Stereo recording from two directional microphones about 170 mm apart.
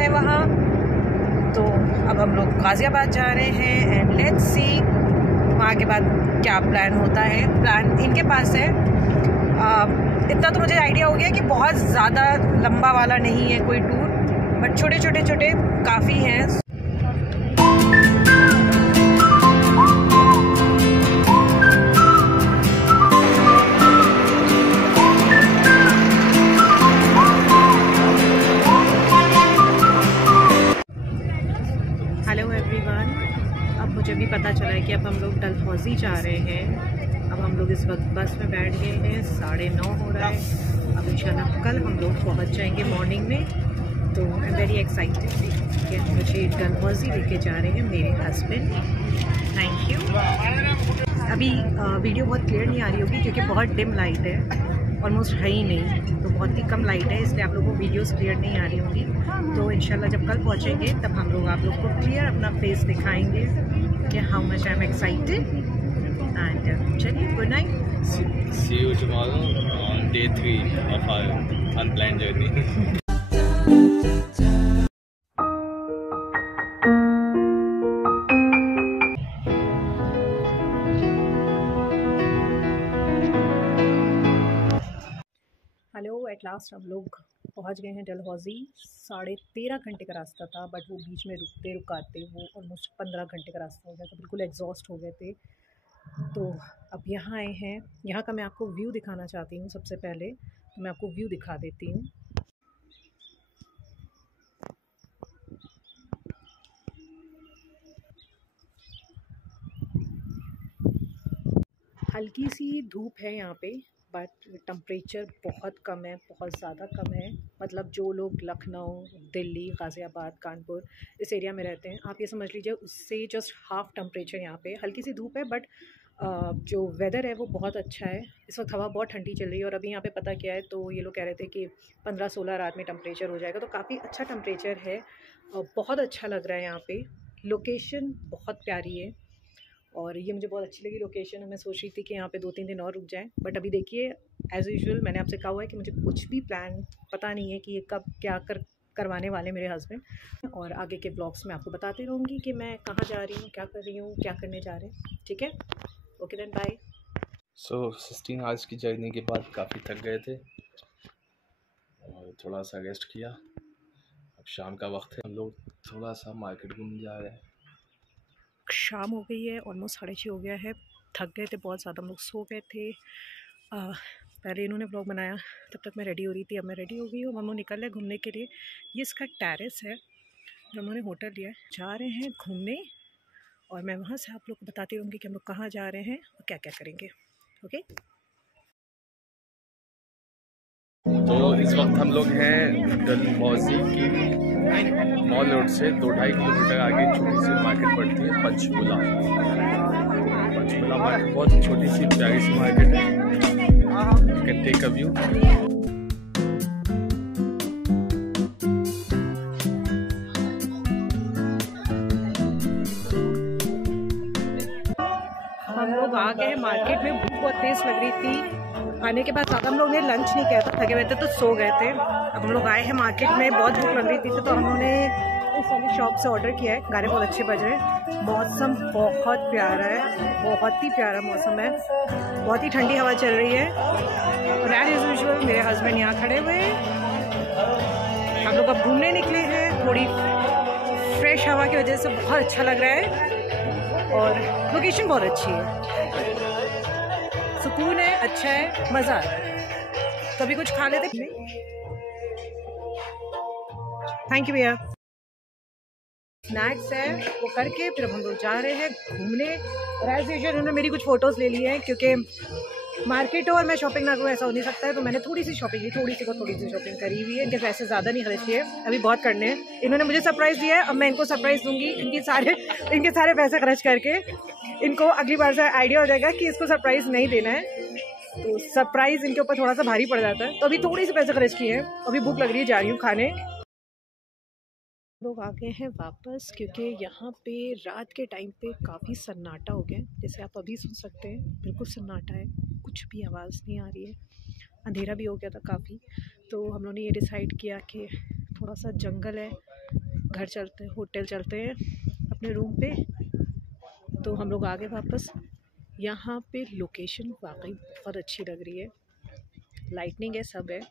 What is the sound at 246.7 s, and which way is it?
Music, 30° left (ahead or behind).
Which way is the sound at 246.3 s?
15° left (ahead or behind).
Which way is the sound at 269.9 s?
5° left (ahead or behind).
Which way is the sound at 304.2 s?
Centre (ahead or behind).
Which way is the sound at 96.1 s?
15° left (ahead or behind).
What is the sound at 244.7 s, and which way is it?
Speech, 5° right (ahead or behind).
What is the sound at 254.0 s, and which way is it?
Speech, centre (ahead or behind).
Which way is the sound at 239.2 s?
10° right (ahead or behind).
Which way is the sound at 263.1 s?
Centre (ahead or behind).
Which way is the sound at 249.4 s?
70° left (ahead or behind).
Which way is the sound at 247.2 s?
40° left (ahead or behind).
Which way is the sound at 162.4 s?
5° left (ahead or behind).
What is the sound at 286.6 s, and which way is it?
Speech, centre (ahead or behind).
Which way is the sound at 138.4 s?
Centre (ahead or behind).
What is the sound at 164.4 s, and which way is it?
Speech, centre (ahead or behind).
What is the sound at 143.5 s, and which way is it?
Speech, 10° left (ahead or behind).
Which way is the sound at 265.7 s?
70° right (ahead or behind).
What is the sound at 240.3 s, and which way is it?
Music, 35° right (ahead or behind).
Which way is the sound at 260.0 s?
Centre (ahead or behind).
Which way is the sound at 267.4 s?
Centre (ahead or behind).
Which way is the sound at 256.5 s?
5° left (ahead or behind).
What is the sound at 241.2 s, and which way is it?
Speech, 5° left (ahead or behind).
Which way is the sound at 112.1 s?
15° left (ahead or behind).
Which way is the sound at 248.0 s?
5° right (ahead or behind).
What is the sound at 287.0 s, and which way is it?
Speech, centre (ahead or behind).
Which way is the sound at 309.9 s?
Centre (ahead or behind).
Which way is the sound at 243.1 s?
55° right (ahead or behind).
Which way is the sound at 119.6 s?
10° left (ahead or behind).